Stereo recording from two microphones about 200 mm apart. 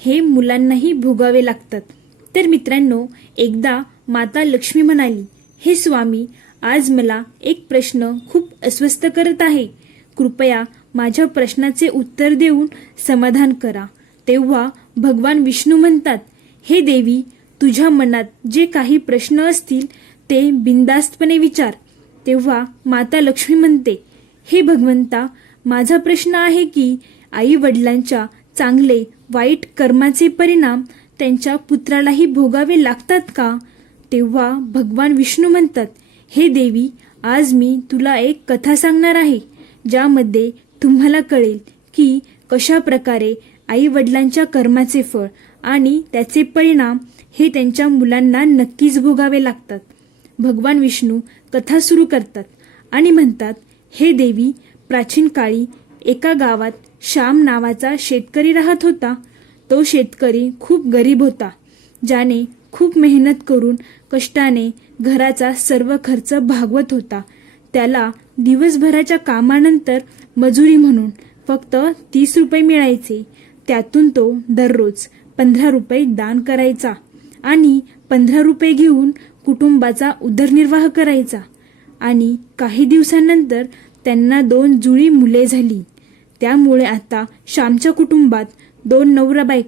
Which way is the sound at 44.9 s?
55° right (ahead or behind).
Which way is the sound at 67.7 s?
60° right (ahead or behind).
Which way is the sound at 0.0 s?
50° right (ahead or behind).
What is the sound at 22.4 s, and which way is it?
A woman's voice, 55° right (ahead or behind).